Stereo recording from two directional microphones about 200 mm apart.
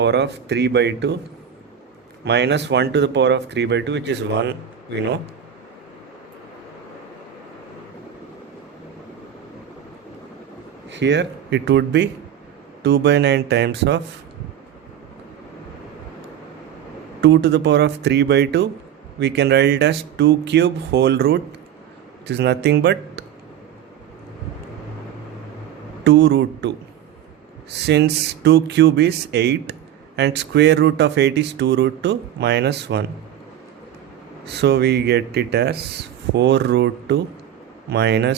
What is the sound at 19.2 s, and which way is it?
Speech, 55° right (ahead or behind).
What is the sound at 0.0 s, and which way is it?
Speech, 60° right (ahead or behind).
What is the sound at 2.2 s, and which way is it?
Speech, 60° right (ahead or behind).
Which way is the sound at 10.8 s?
60° right (ahead or behind).